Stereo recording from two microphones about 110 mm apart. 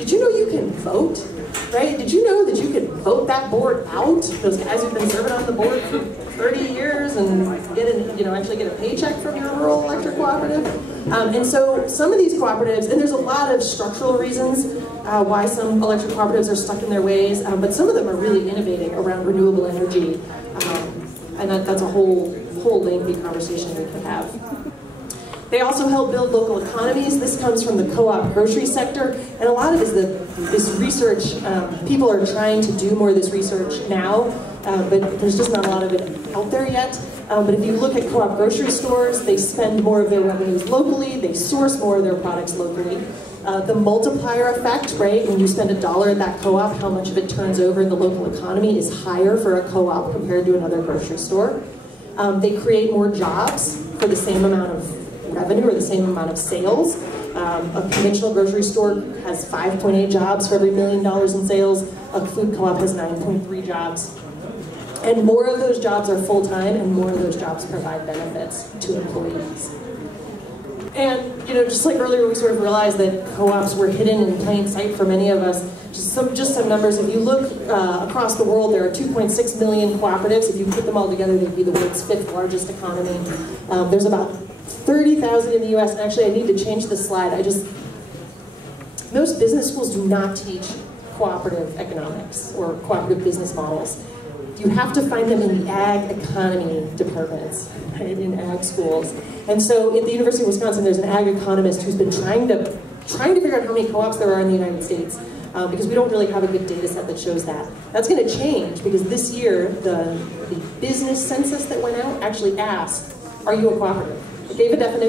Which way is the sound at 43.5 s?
15° left (ahead or behind).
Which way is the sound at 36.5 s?
15° left (ahead or behind).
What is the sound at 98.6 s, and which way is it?
A woman's voice, 15° left (ahead or behind).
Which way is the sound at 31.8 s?
15° left (ahead or behind).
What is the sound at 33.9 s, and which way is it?
A woman's voice, 10° left (ahead or behind).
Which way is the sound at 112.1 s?
15° left (ahead or behind).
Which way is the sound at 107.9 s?
15° left (ahead or behind).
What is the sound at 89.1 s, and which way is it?
A woman's voice, 15° left (ahead or behind).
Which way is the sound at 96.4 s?
10° left (ahead or behind).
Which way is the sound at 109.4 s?
10° left (ahead or behind).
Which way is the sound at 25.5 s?
15° left (ahead or behind).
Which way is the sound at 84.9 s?
15° left (ahead or behind).